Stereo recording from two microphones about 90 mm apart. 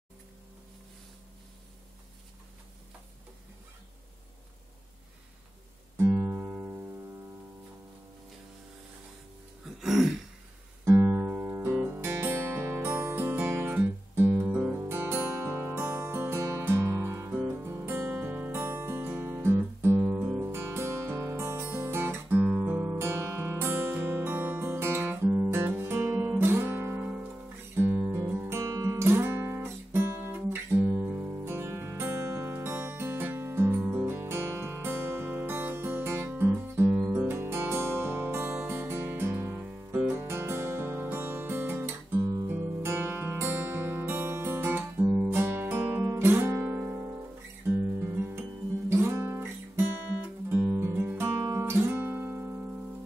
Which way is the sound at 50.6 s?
25° right (ahead or behind).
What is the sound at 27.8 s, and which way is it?
Music, 35° right (ahead or behind).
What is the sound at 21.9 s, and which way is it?
Guitar, 25° right (ahead or behind).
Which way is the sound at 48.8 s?
25° right (ahead or behind).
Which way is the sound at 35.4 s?
25° right (ahead or behind).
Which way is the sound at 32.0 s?
25° right (ahead or behind).